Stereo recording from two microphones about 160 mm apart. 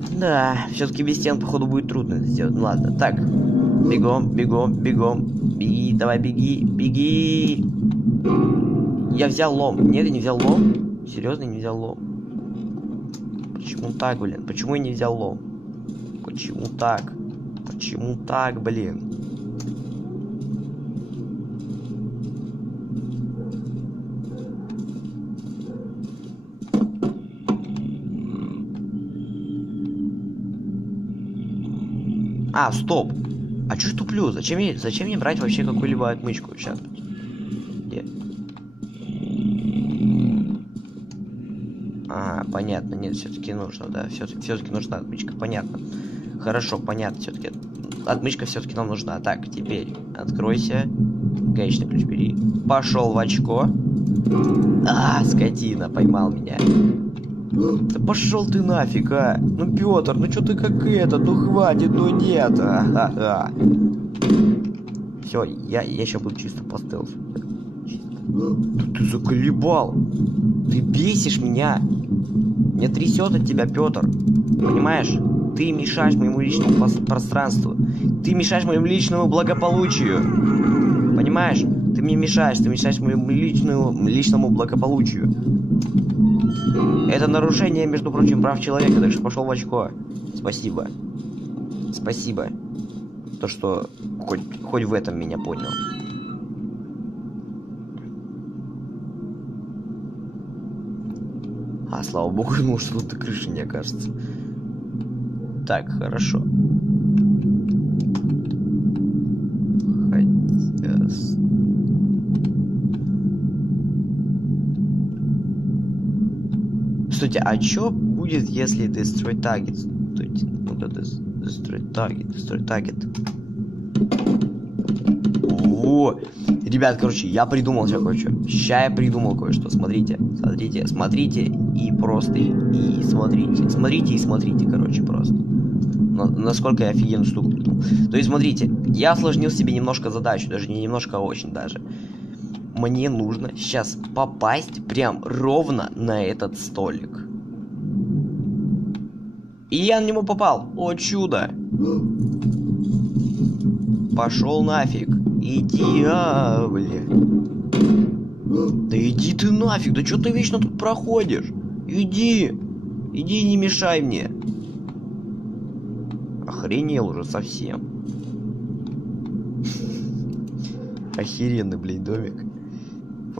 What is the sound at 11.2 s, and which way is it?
Speech, 10° right (ahead or behind).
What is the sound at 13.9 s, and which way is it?
Speech, 10° right (ahead or behind).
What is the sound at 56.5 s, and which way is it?
Speech, 30° right (ahead or behind).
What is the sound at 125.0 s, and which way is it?
Music, 35° right (ahead or behind).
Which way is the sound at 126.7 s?
Centre (ahead or behind).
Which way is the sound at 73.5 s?
10° right (ahead or behind).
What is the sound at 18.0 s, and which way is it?
Speech, 10° right (ahead or behind).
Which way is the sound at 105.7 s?
5° right (ahead or behind).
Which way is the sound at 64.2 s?
30° right (ahead or behind).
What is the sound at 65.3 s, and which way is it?
Speech, 15° right (ahead or behind).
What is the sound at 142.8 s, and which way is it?
Speech, 10° right (ahead or behind).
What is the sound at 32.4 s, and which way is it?
Speech, centre (ahead or behind).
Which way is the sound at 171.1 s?
5° right (ahead or behind).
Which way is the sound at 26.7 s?
35° right (ahead or behind).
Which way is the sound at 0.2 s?
10° right (ahead or behind).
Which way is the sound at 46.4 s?
5° right (ahead or behind).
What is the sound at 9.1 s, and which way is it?
Speech, 10° right (ahead or behind).